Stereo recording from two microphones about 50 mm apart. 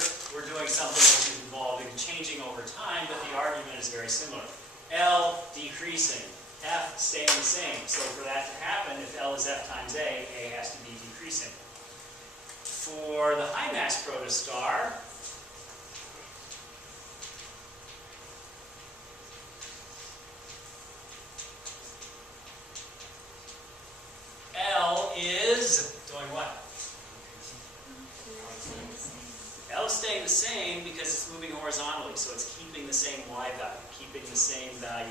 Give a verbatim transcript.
we're doing something which is involving changing over time, but the argument is very similar. L decreasing, F staying the same. So for that to happen, if L is F times A, A has to be decreasing. For the high mass protostar, L is doing what? L is staying the same because it's moving horizontally, so it's keeping the same y value, keeping the same value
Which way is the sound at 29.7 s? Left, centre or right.
Centre.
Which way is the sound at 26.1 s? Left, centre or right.
Centre.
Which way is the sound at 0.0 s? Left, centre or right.
Centre.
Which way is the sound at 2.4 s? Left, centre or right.
Centre.